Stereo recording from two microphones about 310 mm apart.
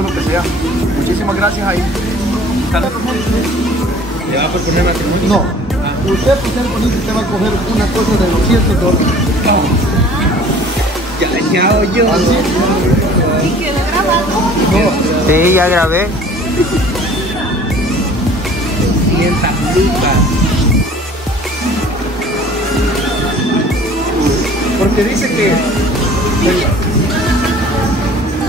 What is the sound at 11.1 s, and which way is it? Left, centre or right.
Speech, right.